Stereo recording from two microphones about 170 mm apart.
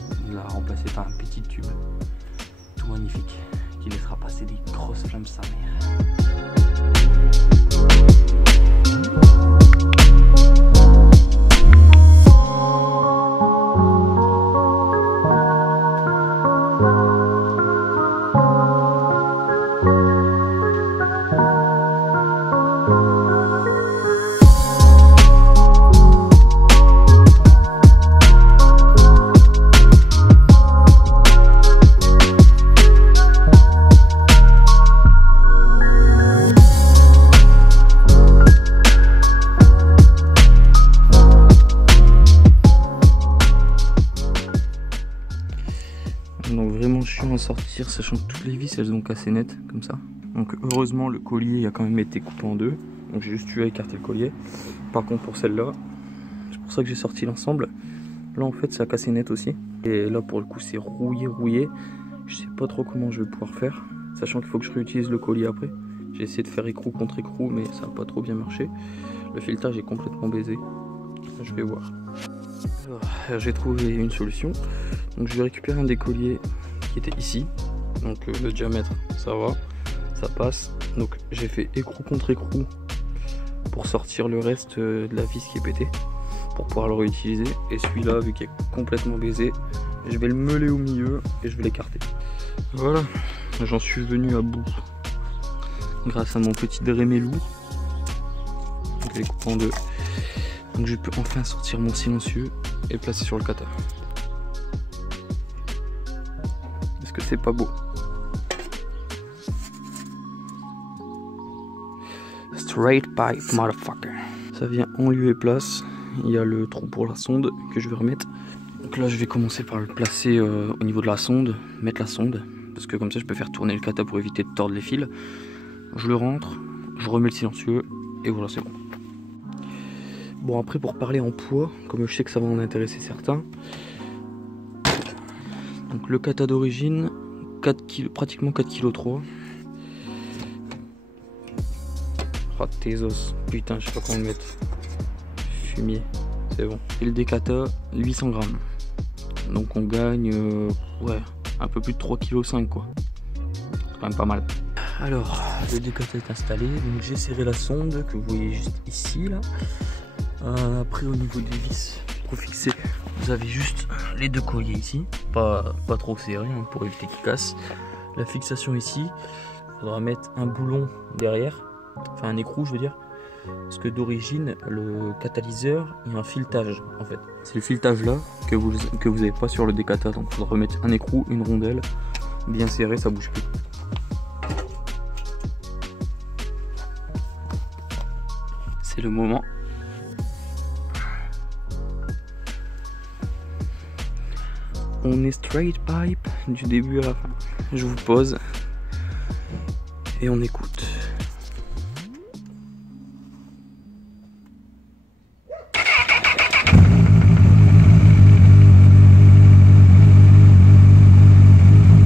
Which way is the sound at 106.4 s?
Centre (ahead or behind).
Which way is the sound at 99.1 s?
5° right (ahead or behind).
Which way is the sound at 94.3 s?
5° right (ahead or behind).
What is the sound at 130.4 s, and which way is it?
Speech, 5° right (ahead or behind).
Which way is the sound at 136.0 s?
5° right (ahead or behind).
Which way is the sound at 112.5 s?
5° right (ahead or behind).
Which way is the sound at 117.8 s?
Centre (ahead or behind).